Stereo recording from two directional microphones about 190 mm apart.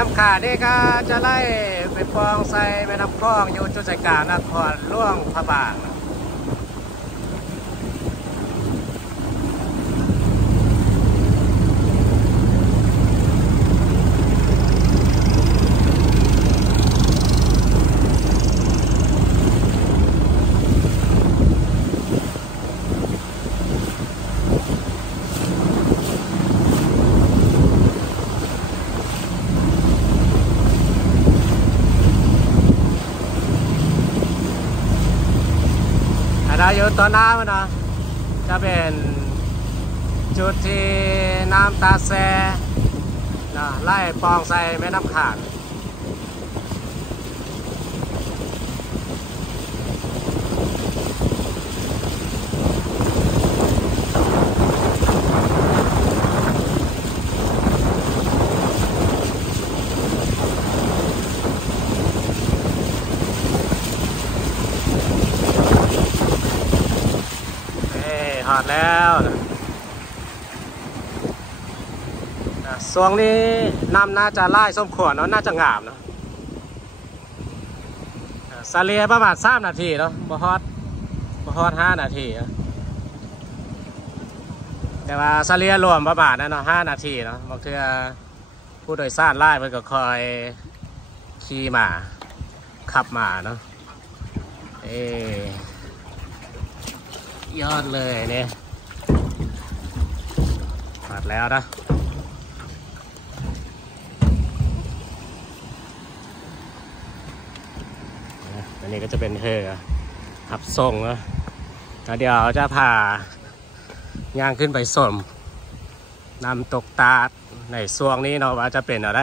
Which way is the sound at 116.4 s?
15° left (ahead or behind).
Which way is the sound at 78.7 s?
5° left (ahead or behind).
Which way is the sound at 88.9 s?
20° left (ahead or behind).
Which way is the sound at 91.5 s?
15° left (ahead or behind).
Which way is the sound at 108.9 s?
10° left (ahead or behind).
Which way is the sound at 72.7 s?
20° left (ahead or behind).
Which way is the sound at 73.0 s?
5° left (ahead or behind).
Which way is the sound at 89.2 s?
10° left (ahead or behind).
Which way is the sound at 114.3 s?
15° left (ahead or behind).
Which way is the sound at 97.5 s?
20° left (ahead or behind).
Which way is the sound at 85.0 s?
10° left (ahead or behind).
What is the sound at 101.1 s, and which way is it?
Speech, 15° left (ahead or behind).